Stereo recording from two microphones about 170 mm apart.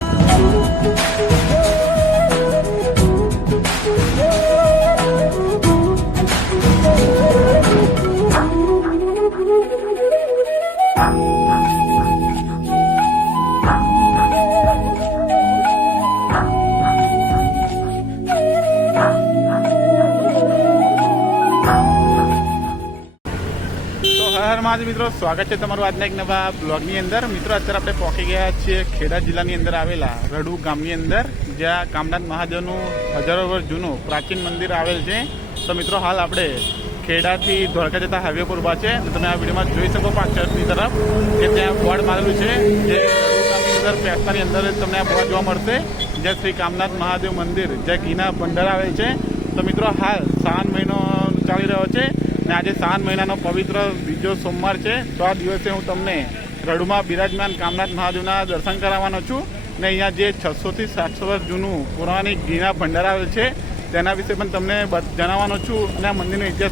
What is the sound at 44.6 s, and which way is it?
Speech, centre (ahead or behind).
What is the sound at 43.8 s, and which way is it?
Speech, centre (ahead or behind).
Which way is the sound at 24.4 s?
5° right (ahead or behind).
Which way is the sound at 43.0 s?
35° left (ahead or behind).